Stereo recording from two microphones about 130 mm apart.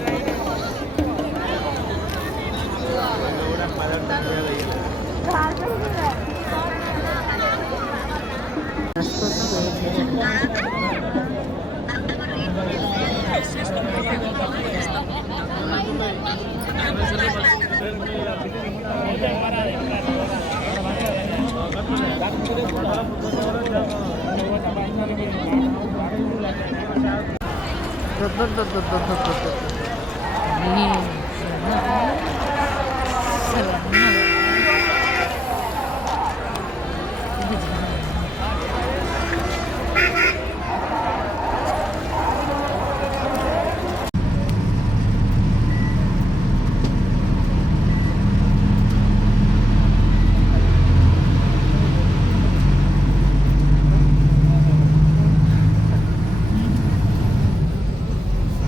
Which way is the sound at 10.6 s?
15° left (ahead or behind).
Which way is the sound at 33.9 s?
15° right (ahead or behind).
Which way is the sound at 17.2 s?
60° right (ahead or behind).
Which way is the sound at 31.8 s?
Centre (ahead or behind).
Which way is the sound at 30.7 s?
10° right (ahead or behind).